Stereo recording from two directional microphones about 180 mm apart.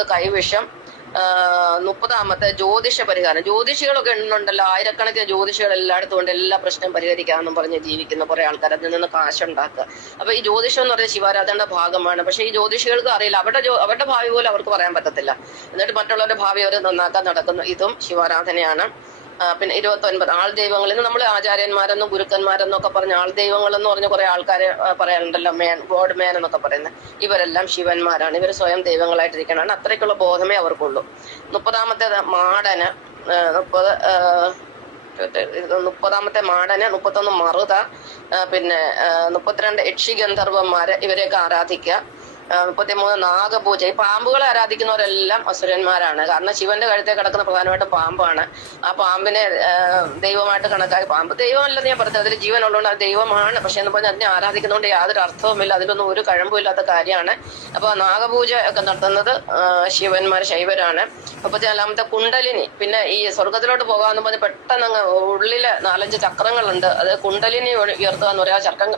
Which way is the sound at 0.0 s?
50° right (ahead or behind).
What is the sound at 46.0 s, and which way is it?
A man's voice, 45° right (ahead or behind).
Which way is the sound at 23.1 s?
50° right (ahead or behind).